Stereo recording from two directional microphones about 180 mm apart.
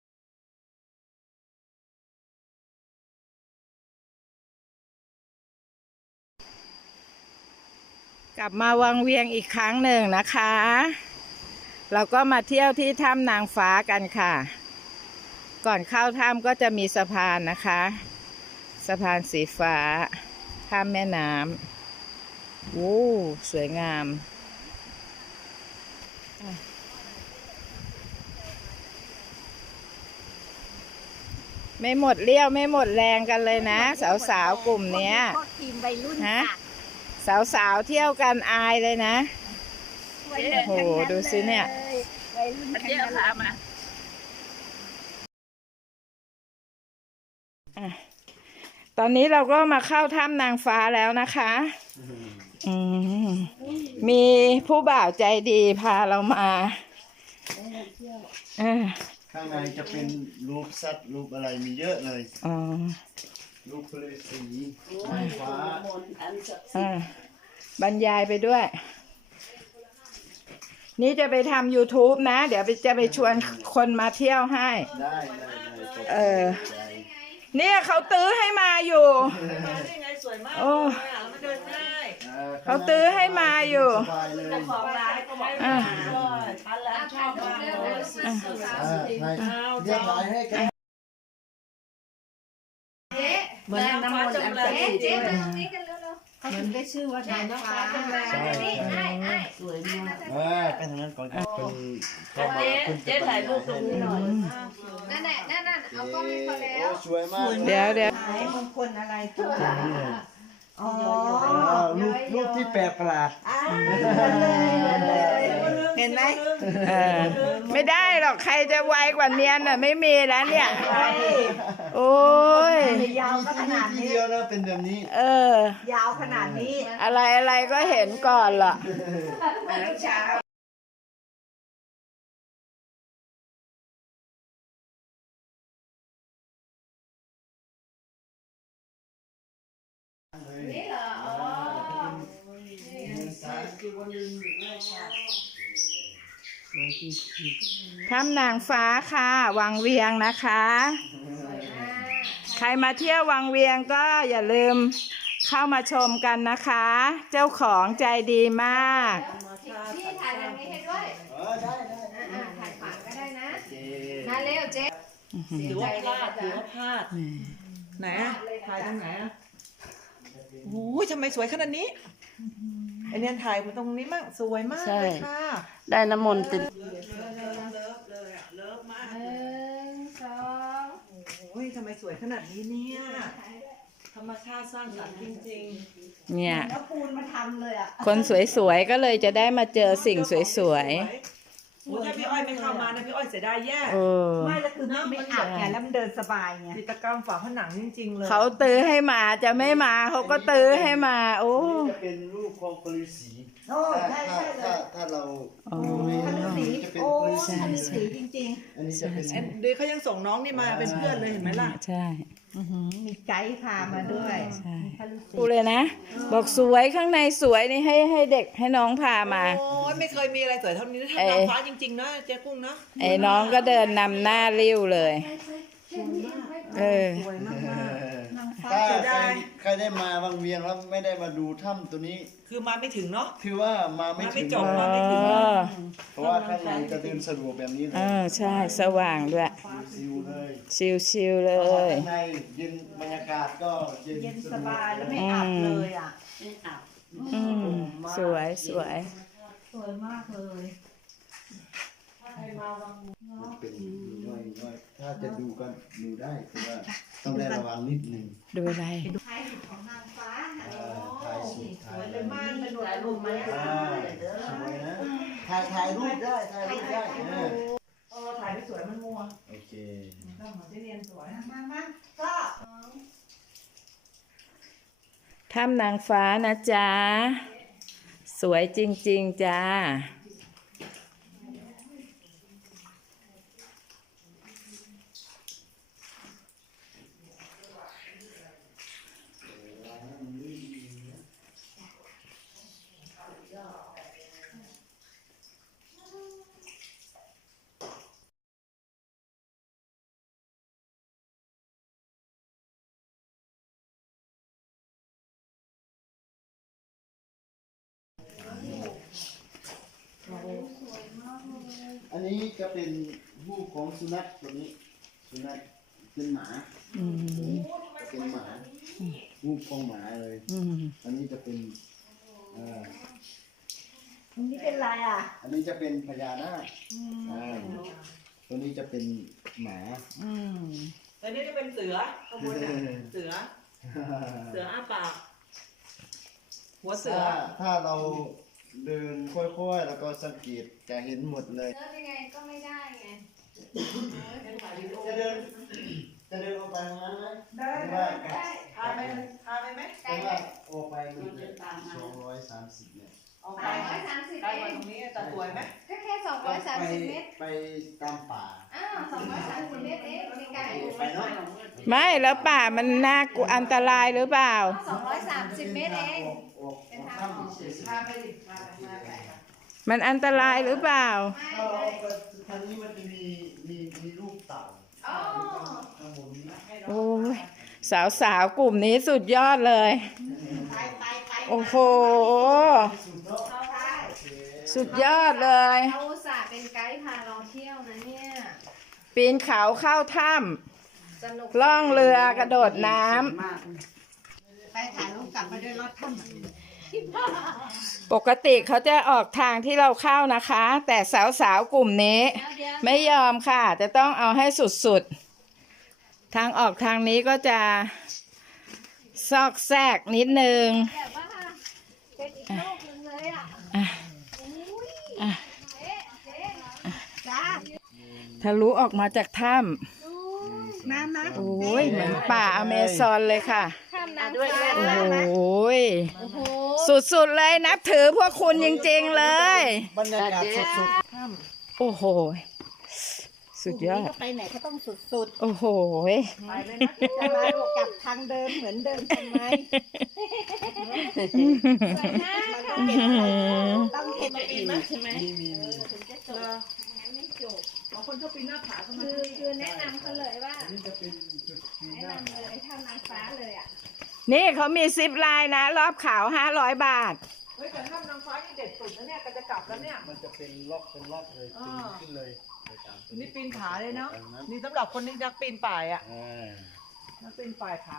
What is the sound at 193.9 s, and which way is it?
A woman's voice, centre (ahead or behind).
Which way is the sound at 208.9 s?
50° right (ahead or behind).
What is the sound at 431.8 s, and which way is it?
Speech, centre (ahead or behind).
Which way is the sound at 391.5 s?
10° left (ahead or behind).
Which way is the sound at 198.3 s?
5° left (ahead or behind).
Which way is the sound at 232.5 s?
40° right (ahead or behind).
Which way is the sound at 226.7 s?
Centre (ahead or behind).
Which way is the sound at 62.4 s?
5° left (ahead or behind).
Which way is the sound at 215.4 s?
5° right (ahead or behind).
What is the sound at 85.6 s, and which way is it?
A woman's voice, 5° left (ahead or behind).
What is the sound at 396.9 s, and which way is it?
A woman's voice, 5° left (ahead or behind).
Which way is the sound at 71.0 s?
10° left (ahead or behind).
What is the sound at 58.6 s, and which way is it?
Speech, centre (ahead or behind).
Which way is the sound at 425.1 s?
10° right (ahead or behind).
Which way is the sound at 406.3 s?
10° right (ahead or behind).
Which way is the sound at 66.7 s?
10° left (ahead or behind).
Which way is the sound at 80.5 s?
5° left (ahead or behind).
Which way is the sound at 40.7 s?
5° left (ahead or behind).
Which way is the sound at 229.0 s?
20° right (ahead or behind).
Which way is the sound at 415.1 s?
Centre (ahead or behind).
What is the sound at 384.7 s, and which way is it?
Speech, 15° left (ahead or behind).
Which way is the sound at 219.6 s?
70° right (ahead or behind).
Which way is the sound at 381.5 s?
10° left (ahead or behind).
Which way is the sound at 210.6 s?
90° right.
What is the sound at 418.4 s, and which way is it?
A woman's voice, 10° right (ahead or behind).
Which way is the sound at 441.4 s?
10° right (ahead or behind).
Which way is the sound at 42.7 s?
15° right (ahead or behind).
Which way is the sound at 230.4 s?
5° left (ahead or behind).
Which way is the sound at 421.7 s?
Centre (ahead or behind).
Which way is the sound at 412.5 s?
Centre (ahead or behind).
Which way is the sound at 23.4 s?
5° right (ahead or behind).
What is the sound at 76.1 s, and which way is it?
A woman's voice, centre (ahead or behind).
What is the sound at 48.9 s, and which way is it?
Speech, 15° right (ahead or behind).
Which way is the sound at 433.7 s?
Centre (ahead or behind).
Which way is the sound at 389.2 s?
10° left (ahead or behind).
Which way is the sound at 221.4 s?
55° right (ahead or behind).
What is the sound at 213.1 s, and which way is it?
A woman's voice, 40° left (ahead or behind).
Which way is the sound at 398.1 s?
10° right (ahead or behind).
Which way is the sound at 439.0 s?
5° right (ahead or behind).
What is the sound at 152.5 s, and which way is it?
A woman's voice, 5° left (ahead or behind).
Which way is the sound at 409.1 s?
10° right (ahead or behind).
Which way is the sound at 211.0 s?
90° right.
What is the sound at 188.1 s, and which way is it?
A woman's voice, 5° right (ahead or behind).